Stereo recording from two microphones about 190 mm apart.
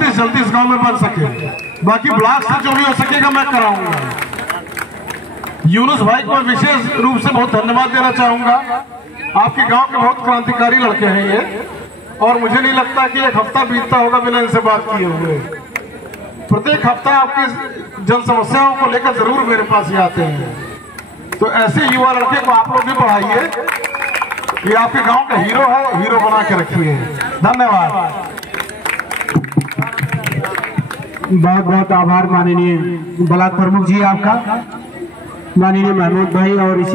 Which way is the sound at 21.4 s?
15° left (ahead or behind).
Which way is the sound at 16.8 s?
15° left (ahead or behind).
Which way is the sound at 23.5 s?
55° right (ahead or behind).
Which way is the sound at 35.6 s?
15° left (ahead or behind).